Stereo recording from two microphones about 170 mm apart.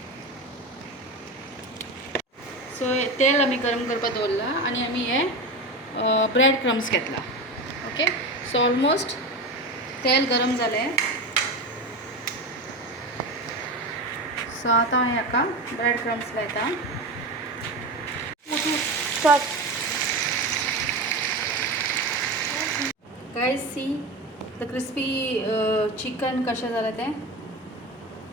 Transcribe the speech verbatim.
सो तेल आमी गरम करपाक दवरला आनी आमी हे ब्रेड क्रम्स घेतला. ओके, सो ऑलमोस्ट तेल गरम जालें. सो आतां हांव हाका ब्रेड क्रम्स लायता. Start. Guys see the crispy chicken कशें जालें तें.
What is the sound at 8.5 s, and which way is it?
A woman's voice, 90° left.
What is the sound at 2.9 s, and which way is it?
A woman's voice, 45° left (ahead or behind).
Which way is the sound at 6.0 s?
90° left.